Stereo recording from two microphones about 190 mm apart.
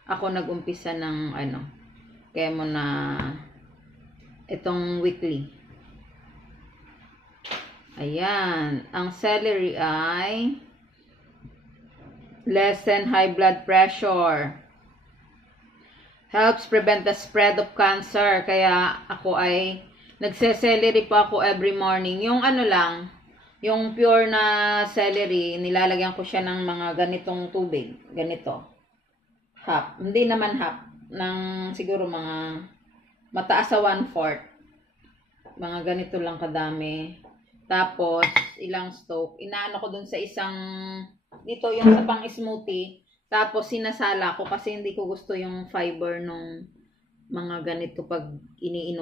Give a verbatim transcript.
ako nag-umpisa ng ano, chemo na itong weekly. Ayan. Ang celery ay lessen high blood pressure. Helps prevent the spread of cancer. Kaya ako ay nagse-celery pa ako every morning. Yung ano lang, yung pure na celery, nilalagyan ko siya ng mga ganitong tubig. Ganito. Half. Hindi naman half. Ng siguro mga mataas sa one-fourth. Mga ganito lang kadami. Tapos, ilang scoop. Inaano ko dun sa isang, dito yung sa pang smoothie. Tapos, sinasala ko kasi hindi ko gusto yung fiber nung mga ganito pag iniinom.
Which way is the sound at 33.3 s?
10° right (ahead or behind).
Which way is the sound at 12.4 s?
5° right (ahead or behind).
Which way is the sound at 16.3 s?
Centre (ahead or behind).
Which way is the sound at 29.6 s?
15° right (ahead or behind).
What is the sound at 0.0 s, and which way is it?
A woman's voice, 5° right (ahead or behind).